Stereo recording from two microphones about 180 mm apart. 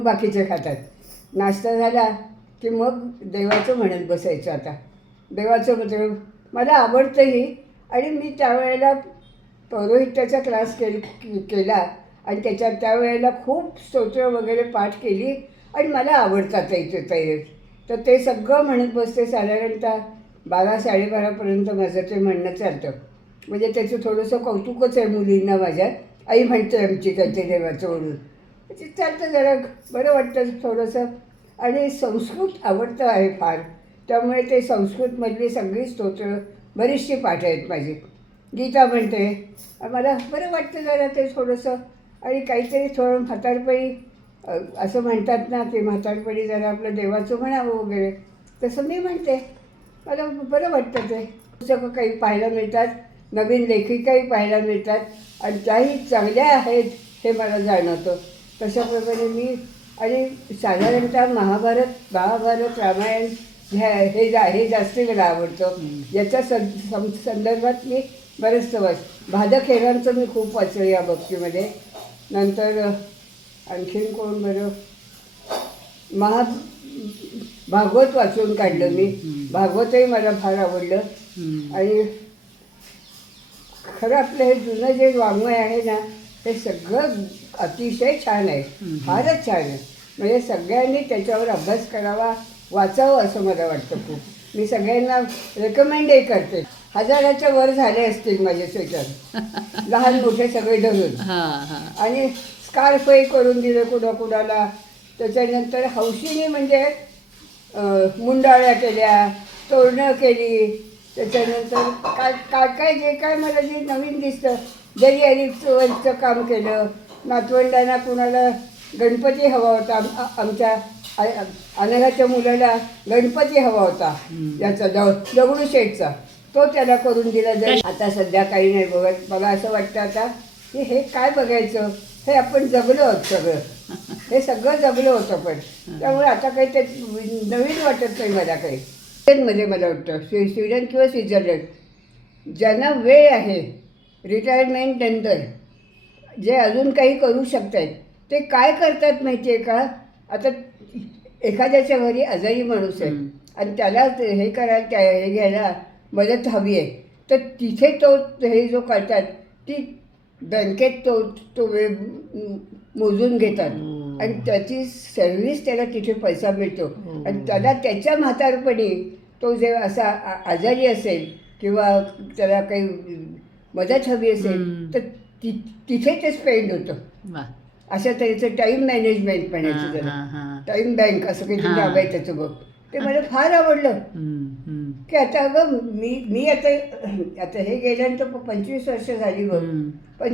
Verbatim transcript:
बाकीचे खातात. नाश्ता झाला की मग देवाचं म्हणत बसायचं. आता देवाचं म्हणजे मला आवडतंही आणि मी त्यावेळेला पौरोहित्याचा क्लास के केला आणि त्याच्यात त्यावेळेला खूप स्तोत्र वगैरे पाठ केली आणि मला आवडतात इथे ते. तर ते सगळं म्हणत बसते. साधारणतः बारा साडेबारापर्यंत माझं ते म्हणणं चालतं. म्हणजे त्याचं थोडंसं कौतुकच आहे मुलींना. माझ्या आई म्हणते आमची काहीतरी देवाचं म्हणून म्हणजे चालतं. जरा बरं वाटतं थोडंसं. आणि संस्कृत आवडतं आहे फार. त्यामुळे ते संस्कृतमधली सगळी स्तोत्र बरीचशी पाठ आहेत माझी. गीता म्हणते. मला बरं वाटतं जरा ते थोडंसं. आणि काहीतरी थोडं म्हातारपणी असं म्हणतात ना की म्हातारपणी जरा आपलं देवाचं म्हणावं वगैरे, तसं मी म्हणते. मला बरं वाटतं ते. पुस्तकं काही पाहायला मिळतात, नवीन लेखिकाही पाहायला मिळतात आणि त्याही चांगल्या आहेत हे मला जाणवतं. तशाप्रकारे मी आणि साधारणतः महाभारत महाभारत रामायण ह्या हे जा हे जास्ती मला आवडतं. याच्या सं संदर्भात मी बरंचसं वाच भादखेरांचं मी खूप वाचलं या बाबतीमध्ये. नंतर आणखीन कोण बरं महा भागवत वाचून काढलं मी. भागवतही मला फार आवडलं. आणि खरं आपलं हे जुनं जे वाङ्मय आहे ना ते सगळं अतिशय छान आहे. फारच छान आहे. म्हणजे सगळ्यांनी त्याच्यावर अभ्यास करावा, वाचावं असं मला वाटतं खूप. मी सगळ्यांना रेकमेंडही करते. हजाराच्या वर झाले असतील माझे स्वेटर, लहान मोठे सगळे धरून. आणि स्कार्फही करून दिले कुणा कुणाला. त्याच्यानंतर हौशीने म्हणजे मुंडाळ्या केल्या, तोरणं केली. त्याच्यानंतर काय काय काय जे काय मला जे नवीन दिसतं जरी अलिपचं काम केलं. नातवंडांना कुणाला गणपती हवा होता. आमच्या अनघाच्या मुलाला गणपती हवा होता याचा द दगडूशेठचा, तो त्याला करून दिला जाईल. आता सध्या काही नाही बघत. मला असं वाटतं आता की हे काय बघायचं, हे आपण जगलो आहोत सगळं. हे सगळं जगलं होतं पण. त्यामुळे आता काही ते नवीन वाटत नाही मला काही. मध्ये मला वाटतं स्वी स्वीडन किंवा स्वित्झर्लंड ज्यांना वेळ आहे रिटायरमेंट नंतर, जे अजून काही करू शकत आहेत ते काय करतात माहिती आहे का. आता एखाद्याच्या घरी आजारी माणूस आहे आणि त्याला हे करायला त्या हे घ्यायला मदत हवी आहे, तर तिथे तो हे जो करतात ती बँकेत तो तो वेळ मोजून घेतात आणि त्याची सर्व्हिस त्याला तिथे पैसा मिळतो. आणि त्याला त्याच्या म्हातारपणी तो जे असा आजारी असेल किंवा त्याला काही मदत हवी असेल तर ति तिथे ते स्पेंड होतं. अशा तऱ्हेचं टाईम मॅनेजमेंट म्हणायचं त्याला. टाईम बँक असं काही नाव आहे त्याचं बघ. ते मला फार आवडलं की आता अगं मी मी आता आता हे गेल्यानंतर पंचवीस वर्ष झाली बघ.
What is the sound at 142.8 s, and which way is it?
A woman's voice, 50° left (ahead or behind).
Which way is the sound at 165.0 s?
45° left (ahead or behind).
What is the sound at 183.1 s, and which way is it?
A woman's voice, 45° left (ahead or behind).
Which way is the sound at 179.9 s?
5° right (ahead or behind).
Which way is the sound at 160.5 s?
50° left (ahead or behind).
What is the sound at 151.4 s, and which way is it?
A woman's voice, 45° left (ahead or behind).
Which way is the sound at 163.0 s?
45° left (ahead or behind).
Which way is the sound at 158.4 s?
45° left (ahead or behind).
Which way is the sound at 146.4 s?
45° left (ahead or behind).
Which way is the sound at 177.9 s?
45° left (ahead or behind).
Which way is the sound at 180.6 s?
45° left (ahead or behind).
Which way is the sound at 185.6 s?
15° left (ahead or behind).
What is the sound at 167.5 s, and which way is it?
A woman's voice, 45° left (ahead or behind).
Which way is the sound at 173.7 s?
50° left (ahead or behind).